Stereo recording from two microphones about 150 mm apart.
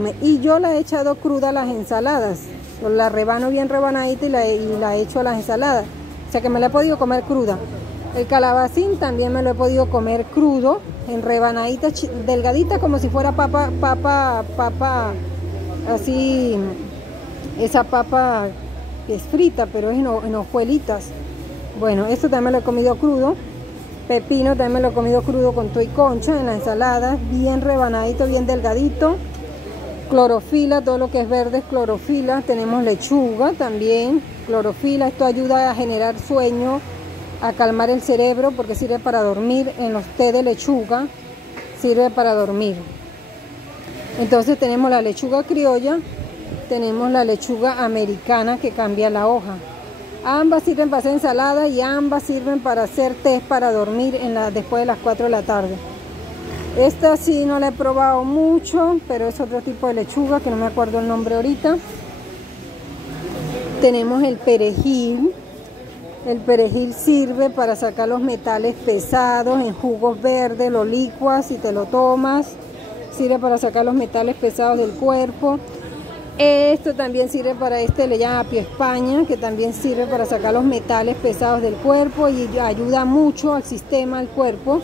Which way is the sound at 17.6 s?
25° left (ahead or behind).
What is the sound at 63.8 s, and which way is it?
A woman's voice, 25° left (ahead or behind).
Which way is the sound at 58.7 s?
15° left (ahead or behind).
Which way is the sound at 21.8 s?
20° left (ahead or behind).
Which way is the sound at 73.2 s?
30° left (ahead or behind).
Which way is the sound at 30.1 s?
25° left (ahead or behind).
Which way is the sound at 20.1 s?
20° left (ahead or behind).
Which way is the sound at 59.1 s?
20° left (ahead or behind).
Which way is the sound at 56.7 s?
20° left (ahead or behind).